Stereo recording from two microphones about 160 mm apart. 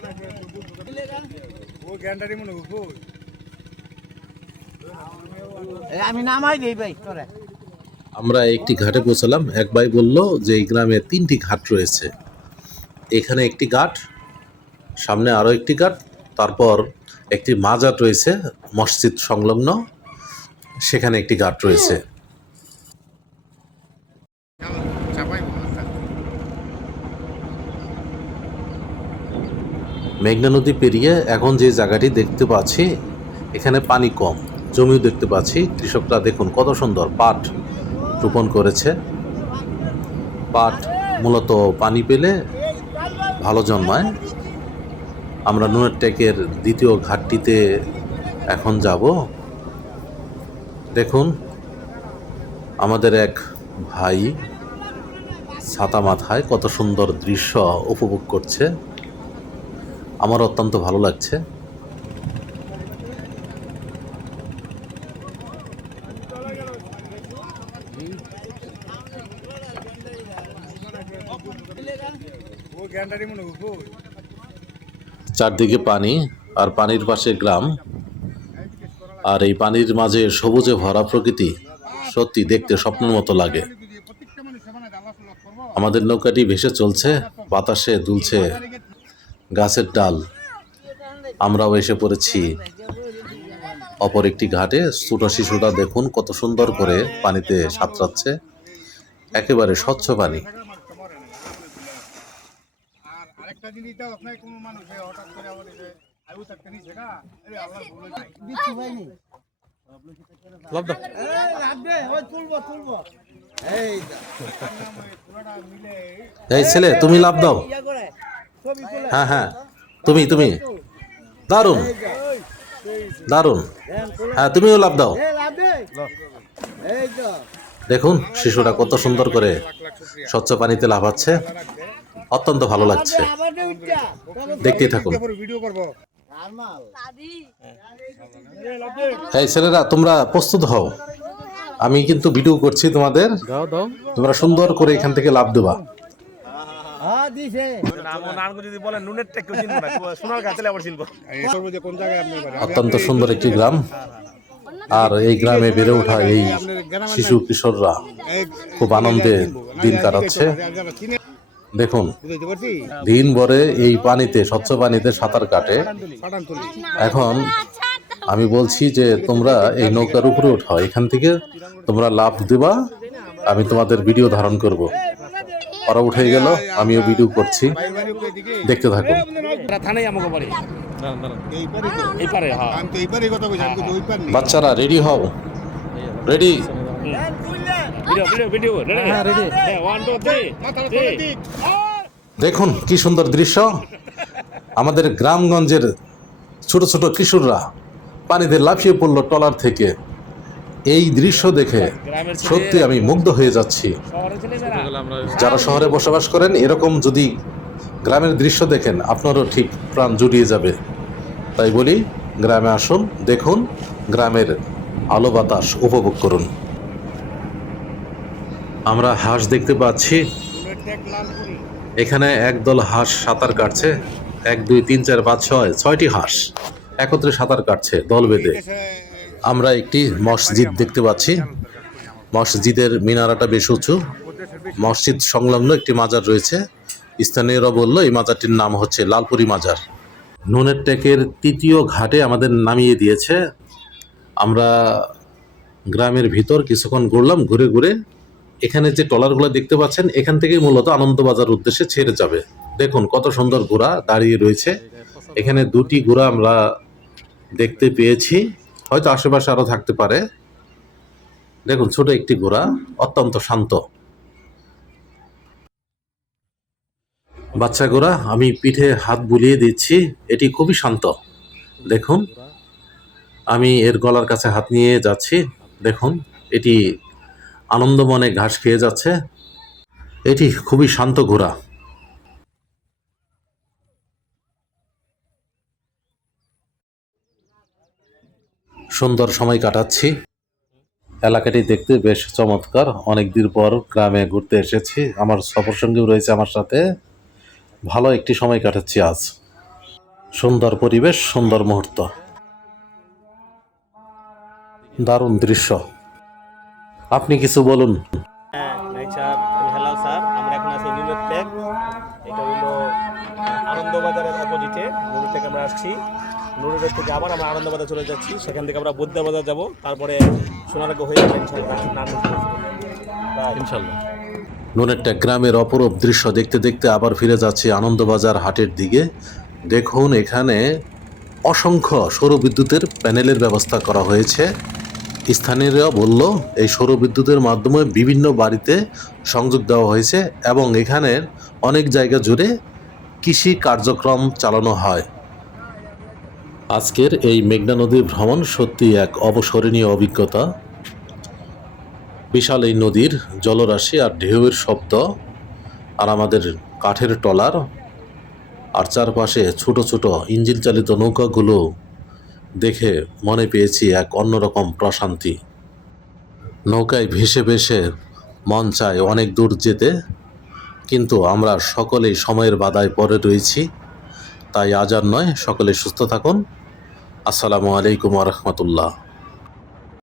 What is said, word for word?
আমি নামাই দিই ভাই তোরে। আমরা একটি ঘাটে পৌঁছালাম। এক ভাই বলল যে এই গ্রামে তিনটি ঘাট রয়েছে, এখানে একটি ঘাট, সামনে আরও একটি ঘাট, তারপর একটি মাজার রয়েছে মসজিদ সংলগ্ন, সেখানে একটি ঘাট রয়েছে। মেঘনা নদী পেরিয়ে এখন যে জায়গাটি দেখতে পাচ্ছি এখানে পানি কম, জমিও দেখতে পাচ্ছি। কৃষকরা দেখুন কত সুন্দর পাট রোপণ করেছে। পাট মূলত পানি পেলে ভালো জন্মায়। আমরা নুনের টেকের দ্বিতীয় ঘাটটিতে এখন যাব। দেখুন আমাদের এক ভাই ছাতা মাথায় কত সুন্দর দৃশ্য উপভোগ করছে, আমার অত্যন্ত ভালো লাগছে। চারদিকে পানি আর পানির পাশে গ্রাম, আর এই পানির মাঝে সবুজে ভরা প্রকৃতি সত্যি দেখতে স্বপ্নের মতো লাগে। আমাদের নৌকাটি ভেসে চলছে, বাতাসে দুলছে গাছের ডাল। আমরাও এসে পড়েছি অপর একটি ঘাটে। ছোট শিশুরা দেখুন কত সুন্দর করে পানিতে সাঁতরাচ্ছে, একেবারে স্বচ্ছ পানি। এই ছেলে তুমি লাভ দাও। হ্যাঁ হ্যাঁ তুমি তুমি দারুন দারুন, হ্যাঁ তুমিও লাভ দাও। দেখুন শিশুরা কত সুন্দর করে স্বচ্ছ পানিতে লাফাচ্ছে, অত্যন্ত ভালো লাগছে। দেখতেই থাকুন। এই ছেলেরা তোমরা প্রস্তুত হও, আমি কিন্তু ভিডিও করছি তোমাদের। তোমরা সুন্দর করে এখান থেকে লাভ দেবা। অত্যন্ত সুন্দর একটি গ্রাম, আর এই গ্রামে বেড়ে ওঠা এই শিশু কিশোররা খুব আনন্দে দিন কাটাচ্ছে। দেখুন দিন ভরে এই পানিতে, স্বচ্ছ পানিতে সাঁতার কাটে। এখন আমি বলছি যে তোমরা এই নৌকার উপরে ওঠাও, এখান থেকে তোমরা লাভ দেবা, আমি তোমাদের ভিডিও ধারণ করব। ওরা উঠে গেল, আমিও ভিডিও করছি, দেখতে থাকুন। বাচ্চারা রেডি হও, রেডি দেখুন কি সুন্দর দৃশ্য। আমাদের গ্রামগঞ্জের ছোট ছোট কিশোররা পানিতে লাফিয়ে পড়লো ট্রলার থেকে। এই দৃশ্য দেখে সত্যি আমি মুগ্ধ হয়ে যাচ্ছি। যারা শহরে বসবাস করেন, এরকম যদি গ্রামের দৃশ্য দেখেন আপনারও ঠিক প্রাণ জুড়িয়ে যাবে। তাই বলি, গ্রামে আসুন, দেখুন, গ্রামের আলো বাতাস উপভোগ করুন। আমরা হাঁস দেখতে পাচ্ছি। এখানে একদল হাঁস সাঁতার কাটছে। এক দুই তিন চার পাঁচ ছয় ছয়টি হাঁস একত্রে সাঁতার কাটছে দল বেঁধে। আমরা একটি মসজিদ দেখতে পাচ্ছি। মসজিদের মিনারাটা বেশ উঁচু। মসজিদ সংলগ্ন একটি মাজার রয়েছে। স্থানীয়রা বলল এই মাজারটির নাম হচ্ছে লালপুরি মাজার। নুনের টেকের তৃতীয় ঘাটে আমাদের নামিয়ে দিয়েছে। আমরা গ্রামের ভিতর কিছুক্ষণ ঘুরলাম। ঘুরে ঘুরে এখানে যে ট্রলারগুলো দেখতে পাচ্ছেন, এখান থেকেই মূলত আনন্দবাজার উদ্দেশ্যে ছেড়ে যাবে। দেখুন কত সুন্দর ঘোড়া দাঁড়িয়ে রয়েছে। এখানে দুটি ঘোড়া আমরা দেখতে পেয়েছি, হয়তো আশেপাশে আরও থাকতে পারে। দেখুন ছোট একটি ঘোড়া, অত্যন্ত শান্ত বাচ্চা ঘোড়া। আমি পিঠে হাত বুলিয়ে দিচ্ছি, এটি খুবই শান্ত। দেখুন আমি এর গলার কাছে হাত নিয়ে যাচ্ছি। দেখুন এটি আনন্দ মনে ঘাস খেয়ে যাচ্ছে। এটি খুবই শান্ত ঘোড়া। সুন্দর সময় কাটাচ্ছি। এলাকাটি দেখতে বেশ চমৎকার। অনেকদিন পর গ্রামে ঘুরতে এসেছি। আমার সফর সঙ্গীও রয়েছে আমার সাথে। ভালো একটি সময় কাটাচ্ছি আজ। সুন্দর পরিবেশ, সুন্দর মুহূর্ত, দারুণ দৃশ্য। আপনি কিছু বলুন। হ্যালো স্যার, আমরা এখন আছি নুনের টেক। এটা হলো আনন্দবাজারের অপোজিটে। নুনের টেক আমরা আসছি। নুনের টেক থেকে আবার আমরা আনন্দবাজার চলে যাচ্ছি। সেখান থেকে আমরা বুদ্ধা বাজার যাব, তারপরে সোনারগাঁ হয়ে যাবে ইনশাআল্লাহ ইনশাআল্লাহ। নুনের টেক গ্রামের অপরূপ দৃশ্য দেখতে দেখতে আবার ফিরে যাচ্ছি আনন্দবাজার হাটের দিকে। দেখুন এখানে অসংখ্য সৌর বিদ্যুতের প্যানেলের ব্যবস্থা করা হয়েছে। স্থানীয়রা বলল এই সৌর বিদ্যুতের মাধ্যমে বিভিন্ন বাড়িতে সংযোগ দেওয়া হয়েছে এবং এখানে অনেক জায়গা জুড়ে কৃষি কার্যক্রম চালানো হয়। আজকের এই মেঘনা নদীর ভ্রমণ সত্যি এক অবিস্মরণীয় অভিজ্ঞতা। বিশাল এই নদীর জলরাশি আর ঢেউয়ের শব্দ, আর আমাদের কাঠের ট্রলার, আর চারপাশে ছোট ছোট ইঞ্জিন চালিত নৌকাগুলো দেখে মনে পেয়েছি এক অন্যরকম প্রশান্তি। নৌকায় ভেসে ভেসে মন চায় অনেক দূর যেতে, কিন্তু আমরা সকলেই সময়ের বাধায় পড়ে রয়েছি। তাই আজ আর নয়, সকলে সুস্থ থাকুন। আসসালামু আলাইকুম ওয়া রাহমাতুল্লাহ।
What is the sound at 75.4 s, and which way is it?
Speech, 30° left (ahead or behind).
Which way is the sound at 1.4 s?
90° right.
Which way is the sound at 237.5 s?
20° left (ahead or behind).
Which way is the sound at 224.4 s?
5° left (ahead or behind).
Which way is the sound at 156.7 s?
40° left (ahead or behind).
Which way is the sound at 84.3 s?
75° left (ahead or behind).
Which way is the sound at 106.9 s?
35° left (ahead or behind).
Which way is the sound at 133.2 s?
65° right (ahead or behind).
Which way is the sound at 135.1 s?
65° right (ahead or behind).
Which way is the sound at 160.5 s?
45° left (ahead or behind).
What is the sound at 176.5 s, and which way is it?
Speech, 40° left (ahead or behind).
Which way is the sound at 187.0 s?
70° left (ahead or behind).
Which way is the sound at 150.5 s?
20° left (ahead or behind).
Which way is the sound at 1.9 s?
85° left.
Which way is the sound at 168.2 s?
20° left (ahead or behind).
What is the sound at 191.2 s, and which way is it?
Speech, 60° right (ahead or behind).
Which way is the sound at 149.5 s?
75° right (ahead or behind).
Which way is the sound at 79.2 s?
35° left (ahead or behind).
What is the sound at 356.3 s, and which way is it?
Speech, 20° left (ahead or behind).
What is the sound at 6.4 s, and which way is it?
Speech, 10° right (ahead or behind).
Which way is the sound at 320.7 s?
30° left (ahead or behind).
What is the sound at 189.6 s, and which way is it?
Speech, 60° left (ahead or behind).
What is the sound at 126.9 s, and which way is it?
Speech, 90° right.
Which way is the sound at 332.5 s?
15° left (ahead or behind).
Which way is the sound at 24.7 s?
30° left (ahead or behind).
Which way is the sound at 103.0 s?
45° left (ahead or behind).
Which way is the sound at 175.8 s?
20° left (ahead or behind).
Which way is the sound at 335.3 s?
25° left (ahead or behind).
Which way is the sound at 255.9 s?
15° left (ahead or behind).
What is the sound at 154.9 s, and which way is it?
Speech, 20° left (ahead or behind).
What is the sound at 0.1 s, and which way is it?
Vehicle, 55° right (ahead or behind).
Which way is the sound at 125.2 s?
90° right.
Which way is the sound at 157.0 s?
15° left (ahead or behind).